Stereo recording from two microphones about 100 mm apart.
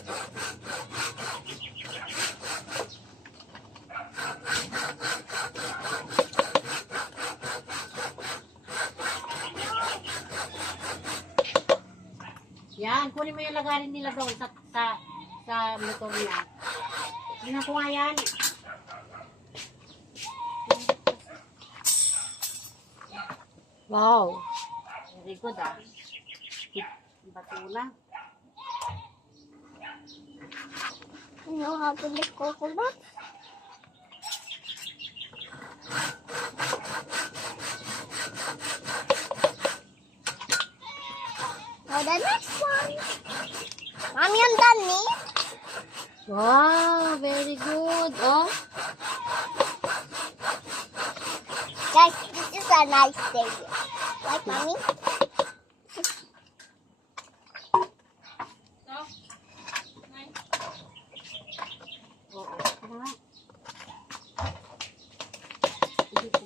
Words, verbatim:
Yan, kunin mo yung lagarin nila doon sa, sa, sa motor niya. Tingnan ko nga yan. Wow. Very good ah. Bato na. You know how to make coconut? Now the next one. Mommy, I'm done, me. Wow, very good. Oh. Guys, this is a nice day. Right, Mommy?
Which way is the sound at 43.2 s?
5° right (ahead or behind).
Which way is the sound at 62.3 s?
Centre (ahead or behind).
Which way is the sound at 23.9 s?
65° left (ahead or behind).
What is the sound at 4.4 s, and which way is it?
Sawing, centre (ahead or behind).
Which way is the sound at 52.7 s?
10° left (ahead or behind).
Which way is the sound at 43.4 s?
Centre (ahead or behind).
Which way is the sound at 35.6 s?
5° right (ahead or behind).